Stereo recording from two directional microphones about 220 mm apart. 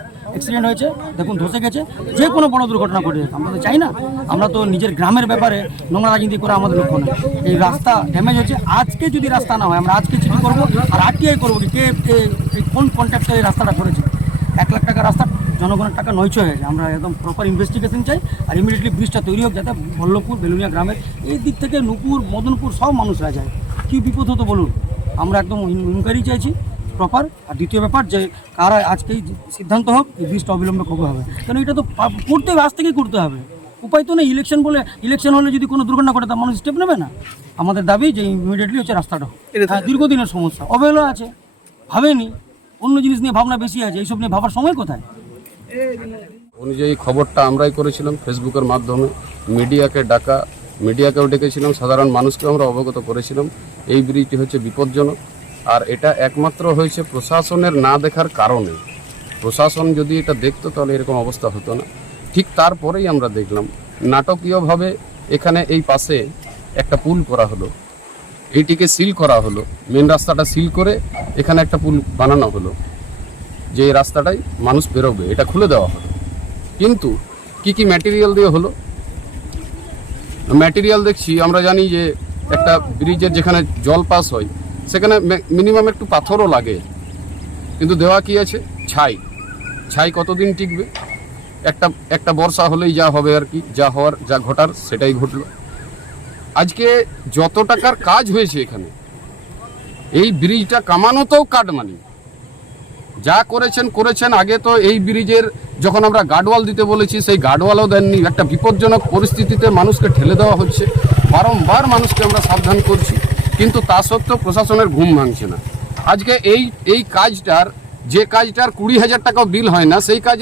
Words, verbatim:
Accident হয়েছে, দেখুন ধসে গেছে, যে কোনো বড় দুর্ঘটনা ঘটে। আমরা তো চাই না, আমরা তো নিজের গ্রামের ব্যাপারে নোংরা রাজনীতি করা আমাদের লক্ষ্য না। এই রাস্তা ড্যামেজ হচ্ছে, আজকে যদি রাস্তা না হয় আমরা আজকে চিঠি করবো আর আরটিআই করবো কি কে এই কোন কন্ট্রাক্টর এই রাস্তাটা করেছে। এক লাখ টাকা রাস্তা জনগণের টাকা নয়ছ হয়ে গেছে। আমরা একদম প্রপার ইনভেস্টিগেশন চাই আর ইমিডিয়েটলি ব্রিজটা তৈরি হোক, যাতে বল্লভপুর বেলুনিয়া গ্রামের এই দিক থেকে নুপুর মদনপুর সব মানুষরা যায়। কী বিপদ হতো বলুন, আমরা একদম ইনকোয়ারি চাইছি প্রপার। আর দ্বিতীয় ব্যাপার যে কারা আজকেই সিদ্ধান্ত হোক এই ব্রিজটা অবিলম্বে কবে হবে, কারণ এটা তো করতে হবে, আজ থেকেই করতে হবে, উপায় তো নেই। ইলেকশন বলে ইলেকশন হলে যদি কোনো দুর্ঘটনা ঘটে তা মানুষ স্টেপ নেবে না। আমাদের দাবি যে ইমিডিয়েটলি হচ্ছে রাস্তাটা হোক। হ্যাঁ, দীর্ঘদিনের সমস্যা, অবহেলা আছে, ভাবেনি, অন্য জিনিস নিয়ে ভাবনা বেশি আছে, এইসব নিয়ে ভাবার সময় কোথায়। অনুযায়ী খবরটা আমরাই করেছিলাম ফেসবুকের মাধ্যমে, মিডিয়াকে ডাকা, মিডিয়াকেও ডেকেছিলাম, সাধারণ মানুষকেও আমরা অবগত করেছিলাম এই ব্রিজটি হচ্ছে বিপজ্জনক। আর এটা একমাত্র হয়েছে প্রশাসনের না দেখার কারণে। প্রশাসন যদি এটা দেখতো তাহলে এরকম অবস্থা হতো না। ঠিক তারপরেই আমরা দেখলাম নাটকীয়ভাবে এখানে এই পাশে একটা পুল করা হলো, এইটিকে সিল করা হলো, মেন রাস্তাটা সিল করে এখানে একটা পুল বানানো হলো, যে রাস্তাটাই মানুষ বেরোবে এটা খুলে দেওয়া হলো। কিন্তু কি কি ম্যাটেরিয়াল দিয়ে হলো? ম্যাটেরিয়াল দেখছি আমরা জানি যে একটা ব্রিজের যেখানে জল পাস হয় সেখানে মিনিমাম একটু পাথরও লাগে, কিন্তু দেওয়া কি আছে? ছাই। ছাই কতদিন টিকবে? একটা একটা বর্ষা হলেই যা হবে আর কি, যা হওয়ার যা ঘটার সেটাই ঘটলো। আজকে যত টাকার কাজ হয়েছে এখানে, এই ব্রিজটা কামানোতেও কাটমানি। যা করেছেন করেছেন। আগে তো এই ব্রিজের যখন আমরা গার্ডওয়াল দিতে বলেছি সেই গার্ডওয়ালও দেননি। একটা বিপজ্জনক পরিস্থিতিতে মানুষকে ঠেলে দেওয়া হচ্ছে, বারংবার মানুষকে আমরা সাবধান করছি, কিন্তু তা সত্ত্বেও প্রশাসনের ঘুম ভাঙছে না। আজকে এই এই কাজটার যে কাজটার কুড়ি হাজার টাকাও বিল হয় না, সেই কাজে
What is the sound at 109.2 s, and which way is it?
Speech, 25° right (ahead or behind).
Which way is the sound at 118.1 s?
30° right (ahead or behind).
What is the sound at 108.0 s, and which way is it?
Speech, 25° right (ahead or behind).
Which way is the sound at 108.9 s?
5° right (ahead or behind).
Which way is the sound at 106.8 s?
5° right (ahead or behind).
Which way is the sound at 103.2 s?
25° right (ahead or behind).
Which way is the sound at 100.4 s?
25° right (ahead or behind).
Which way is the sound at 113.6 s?
25° right (ahead or behind).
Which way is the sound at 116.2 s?
25° right (ahead or behind).